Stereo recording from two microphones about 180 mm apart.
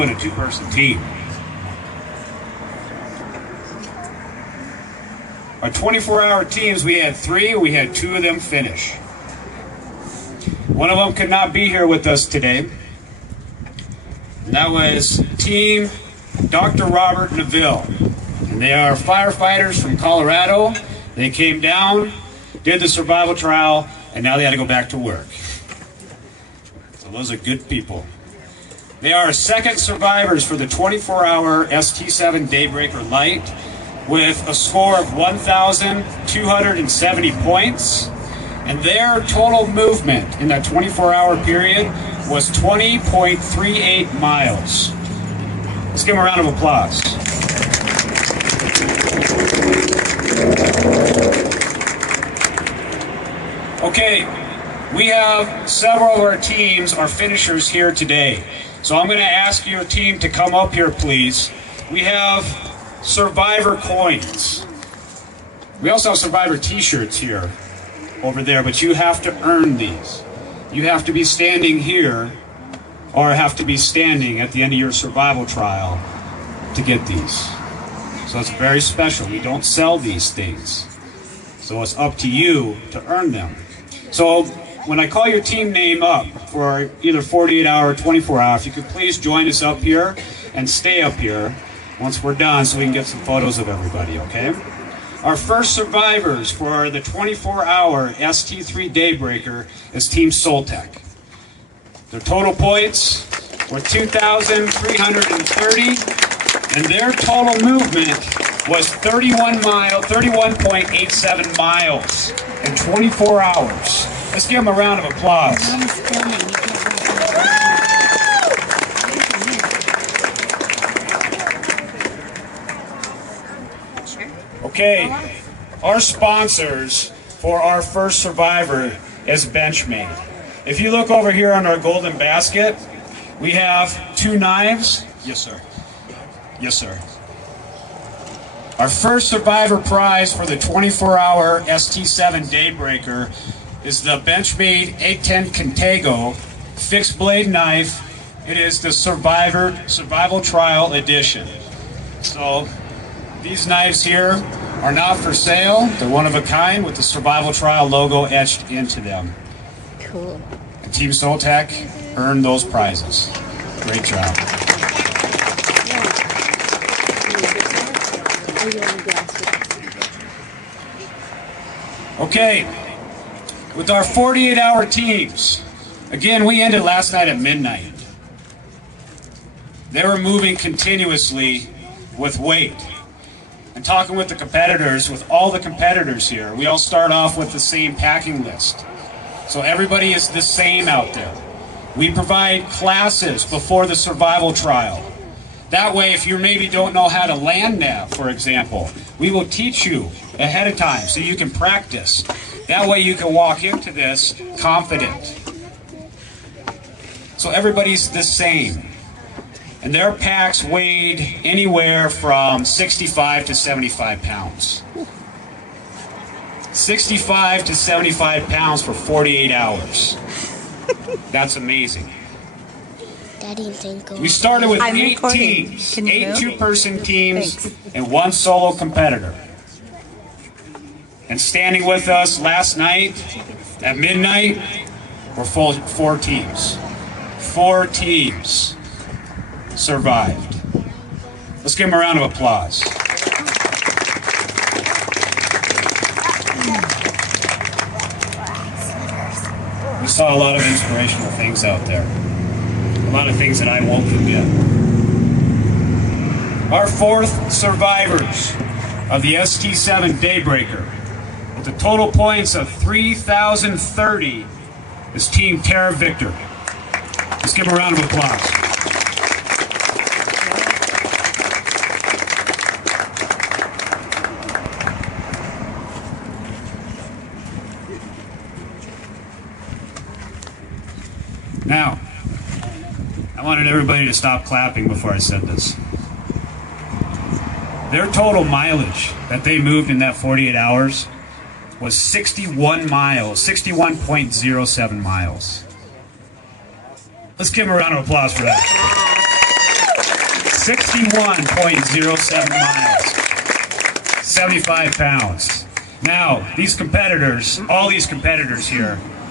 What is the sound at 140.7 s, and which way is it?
Speech, 30° left (ahead or behind).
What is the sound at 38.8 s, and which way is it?
A man's voice, 30° left (ahead or behind).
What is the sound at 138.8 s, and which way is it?
A man's voice, 25° left (ahead or behind).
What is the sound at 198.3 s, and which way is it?
Speech, 35° left (ahead or behind).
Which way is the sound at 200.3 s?
30° left (ahead or behind).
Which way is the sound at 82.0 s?
25° left (ahead or behind).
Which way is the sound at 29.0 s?
25° left (ahead or behind).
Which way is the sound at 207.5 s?
25° left (ahead or behind).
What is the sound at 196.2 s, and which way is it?
Speech, 25° left (ahead or behind).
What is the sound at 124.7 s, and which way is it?
Vehicle, 30° left (ahead or behind).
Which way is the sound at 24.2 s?
25° left (ahead or behind).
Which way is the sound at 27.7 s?
25° left (ahead or behind).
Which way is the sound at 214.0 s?
25° left (ahead or behind).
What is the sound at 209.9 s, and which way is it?
Speech, 25° left (ahead or behind).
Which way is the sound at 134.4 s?
30° left (ahead or behind).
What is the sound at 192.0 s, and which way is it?
Speech, 25° left (ahead or behind).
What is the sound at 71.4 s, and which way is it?
Speech, 30° left (ahead or behind).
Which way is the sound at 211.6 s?
25° left (ahead or behind).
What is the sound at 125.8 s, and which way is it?
A man's voice, 35° left (ahead or behind).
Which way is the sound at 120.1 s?
65° right (ahead or behind).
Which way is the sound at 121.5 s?
55° right (ahead or behind).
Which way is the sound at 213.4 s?
10° left (ahead or behind).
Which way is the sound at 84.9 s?
25° left (ahead or behind).